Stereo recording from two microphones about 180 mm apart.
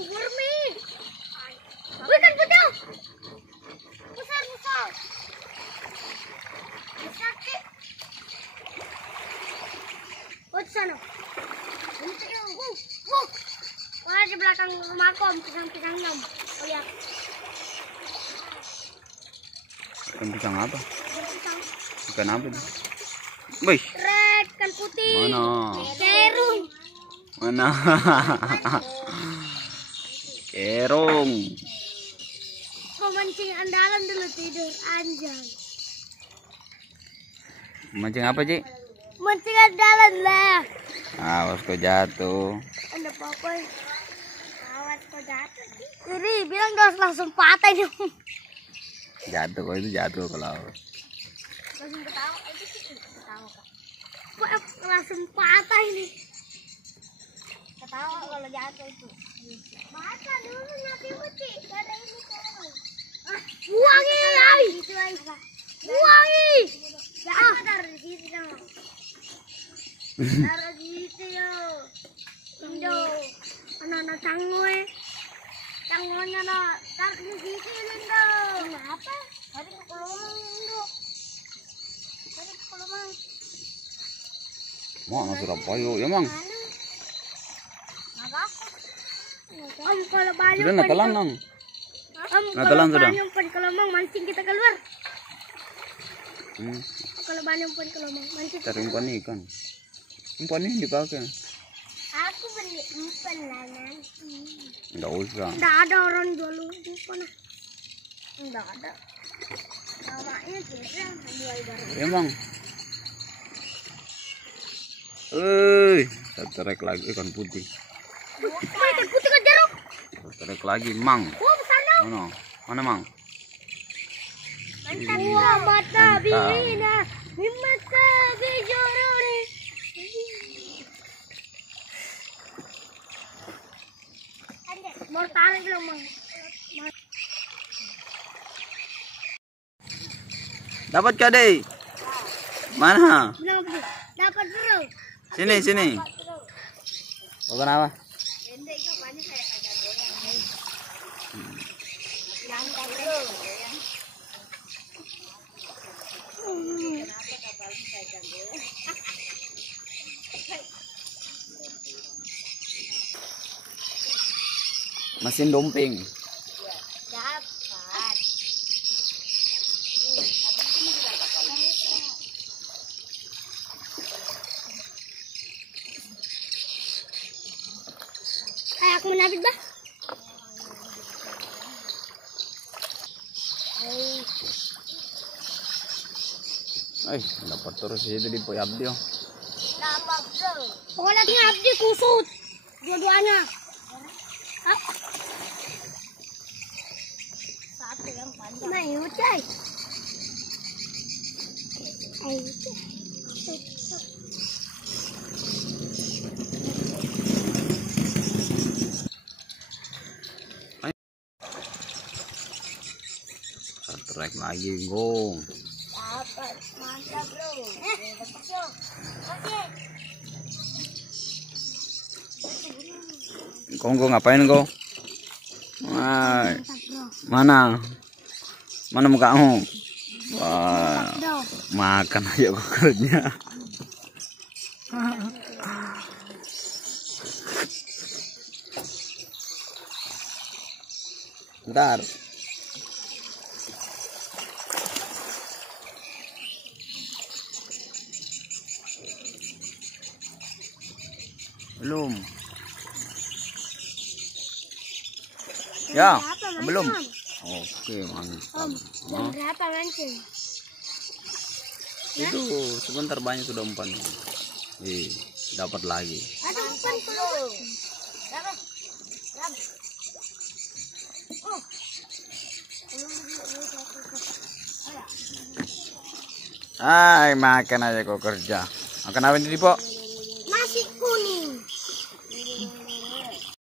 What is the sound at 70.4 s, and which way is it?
Speech, 60° left (ahead or behind).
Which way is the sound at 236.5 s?
20° left (ahead or behind).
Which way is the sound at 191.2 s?
65° left (ahead or behind).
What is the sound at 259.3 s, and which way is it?
Speech, 50° left (ahead or behind).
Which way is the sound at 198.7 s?
60° left (ahead or behind).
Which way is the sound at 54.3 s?
55° right (ahead or behind).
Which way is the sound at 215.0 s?
Centre (ahead or behind).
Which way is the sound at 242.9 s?
70° left (ahead or behind).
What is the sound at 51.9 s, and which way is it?
Speech, 55° left (ahead or behind).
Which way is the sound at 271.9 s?
65° left (ahead or behind).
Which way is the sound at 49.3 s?
5° left (ahead or behind).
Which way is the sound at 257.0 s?
40° left (ahead or behind).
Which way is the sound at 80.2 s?
65° left (ahead or behind).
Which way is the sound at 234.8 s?
10° left (ahead or behind).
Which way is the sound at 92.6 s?
20° right (ahead or behind).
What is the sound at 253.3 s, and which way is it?
Bird, 35° left (ahead or behind).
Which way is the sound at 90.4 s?
30° right (ahead or behind).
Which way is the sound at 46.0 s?
10° left (ahead or behind).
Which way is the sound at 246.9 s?
30° left (ahead or behind).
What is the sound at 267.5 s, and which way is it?
Bathtub, 65° left (ahead or behind).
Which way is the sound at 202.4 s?
60° left (ahead or behind).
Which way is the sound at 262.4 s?
65° left (ahead or behind).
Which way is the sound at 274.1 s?
60° left (ahead or behind).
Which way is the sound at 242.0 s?
70° left (ahead or behind).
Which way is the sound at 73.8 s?
75° right (ahead or behind).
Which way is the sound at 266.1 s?
65° left (ahead or behind).